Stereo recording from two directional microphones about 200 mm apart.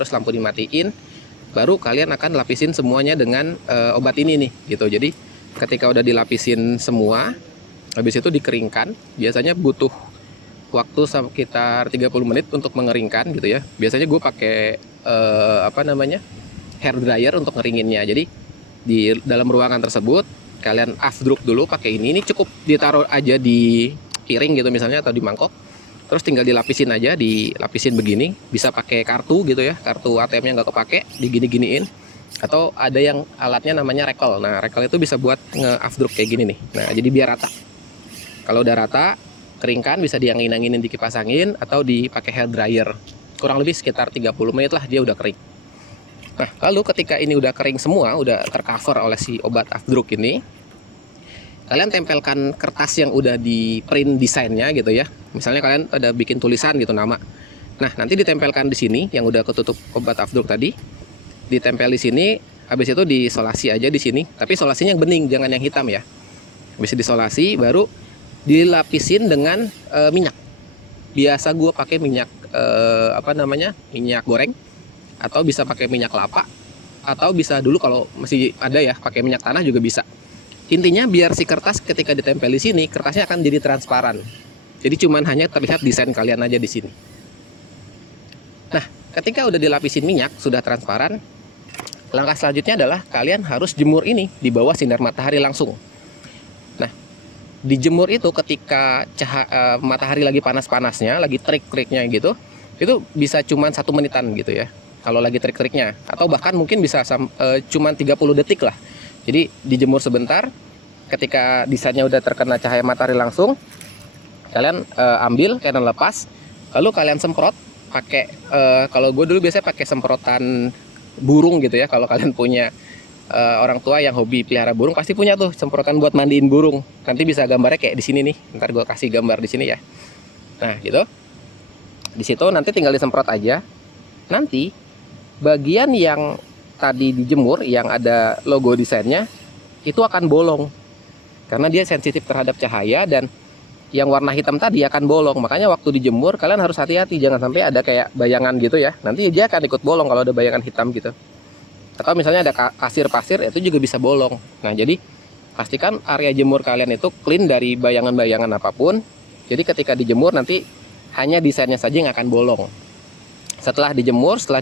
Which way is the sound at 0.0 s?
55° left (ahead or behind).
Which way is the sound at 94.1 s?
45° left (ahead or behind).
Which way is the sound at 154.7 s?
30° left (ahead or behind).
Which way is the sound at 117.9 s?
45° left (ahead or behind).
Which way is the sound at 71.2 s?
50° left (ahead or behind).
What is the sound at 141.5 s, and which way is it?
Speech, 30° left (ahead or behind).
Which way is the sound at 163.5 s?
30° left (ahead or behind).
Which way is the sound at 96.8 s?
45° left (ahead or behind).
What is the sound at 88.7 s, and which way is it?
Speech, 45° left (ahead or behind).